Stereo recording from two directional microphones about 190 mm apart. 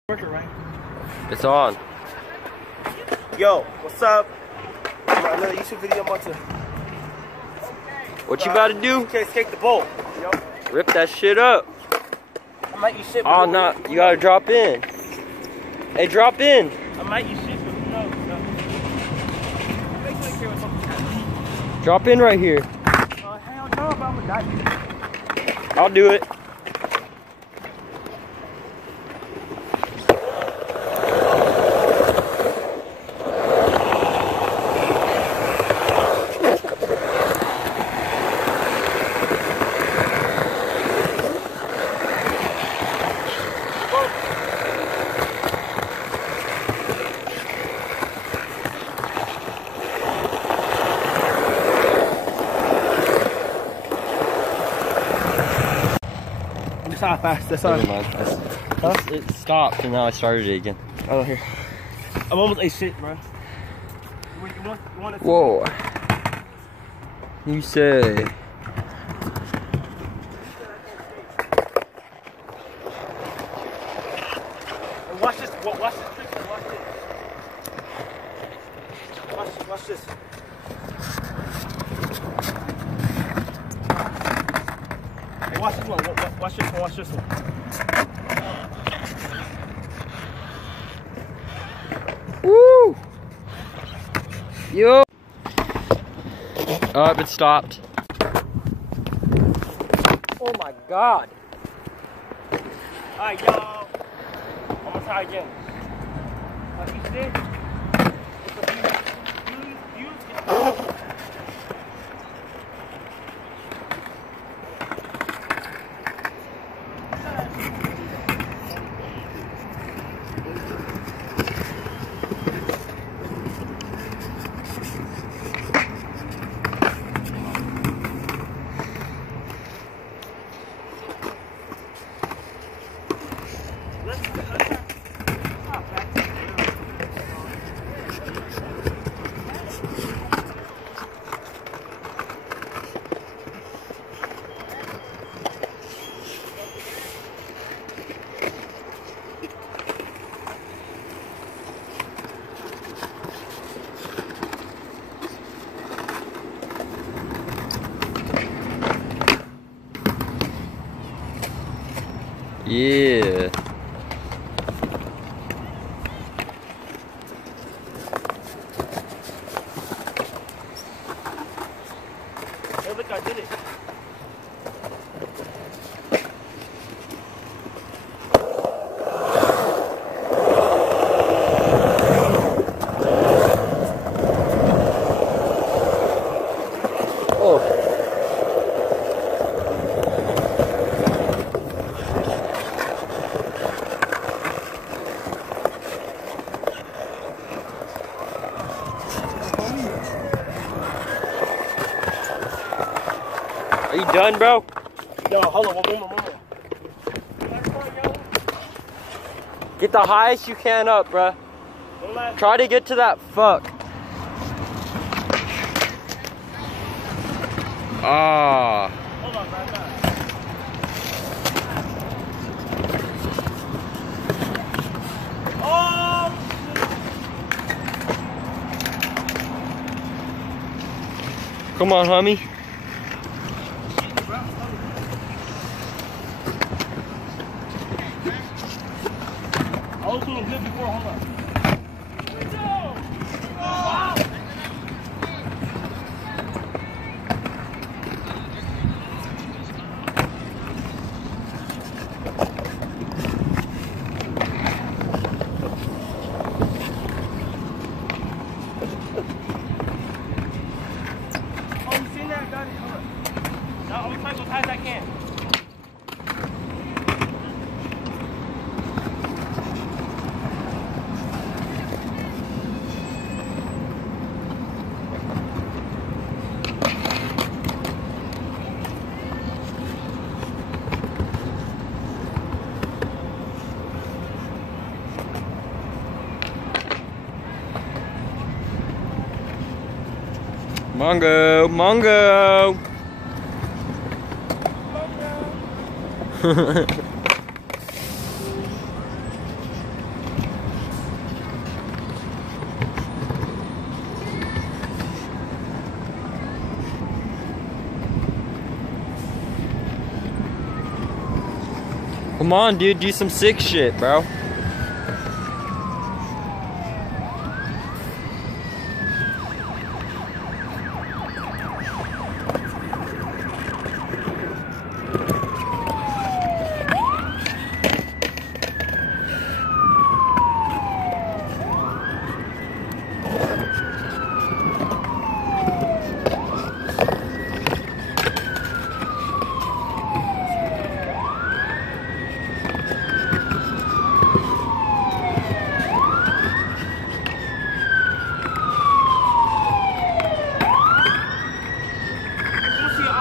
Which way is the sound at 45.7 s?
5° left (ahead or behind).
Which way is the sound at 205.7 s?
35° left (ahead or behind).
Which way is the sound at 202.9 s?
5° right (ahead or behind).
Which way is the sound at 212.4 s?
25° right (ahead or behind).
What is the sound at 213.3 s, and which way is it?
Speech, 10° right (ahead or behind).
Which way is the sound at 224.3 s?
5° right (ahead or behind).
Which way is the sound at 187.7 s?
5° left (ahead or behind).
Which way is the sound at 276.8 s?
30° right (ahead or behind).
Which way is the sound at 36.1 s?
10° left (ahead or behind).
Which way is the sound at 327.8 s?
50° right (ahead or behind).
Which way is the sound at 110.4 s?
5° right (ahead or behind).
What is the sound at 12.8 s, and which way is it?
Speech, 10° left (ahead or behind).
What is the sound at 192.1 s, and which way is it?
Skateboard, 5° left (ahead or behind).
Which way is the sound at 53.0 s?
15° left (ahead or behind).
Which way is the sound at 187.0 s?
25° right (ahead or behind).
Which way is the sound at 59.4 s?
40° right (ahead or behind).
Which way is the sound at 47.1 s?
15° left (ahead or behind).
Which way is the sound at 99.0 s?
35° left (ahead or behind).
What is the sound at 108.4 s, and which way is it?
Skateboard, 40° left (ahead or behind).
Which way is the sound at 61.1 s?
25° left (ahead or behind).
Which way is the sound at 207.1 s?
50° left (ahead or behind).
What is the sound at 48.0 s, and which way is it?
Run, 10° left (ahead or behind).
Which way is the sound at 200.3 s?
15° left (ahead or behind).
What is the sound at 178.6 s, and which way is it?
Skateboard, 5° right (ahead or behind).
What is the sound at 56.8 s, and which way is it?
Speech, 5° left (ahead or behind).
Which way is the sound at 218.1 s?
5° right (ahead or behind).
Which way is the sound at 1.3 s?
Centre (ahead or behind).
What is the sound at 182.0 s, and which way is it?
Boat, centre (ahead or behind).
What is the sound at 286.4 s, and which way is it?
Skateboard, 20° left (ahead or behind).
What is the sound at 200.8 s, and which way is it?
Horse, 10° left (ahead or behind).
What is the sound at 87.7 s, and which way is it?
Vehicle, 10° left (ahead or behind).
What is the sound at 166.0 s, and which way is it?
Skateboard, 45° right (ahead or behind).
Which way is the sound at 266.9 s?
5° right (ahead or behind).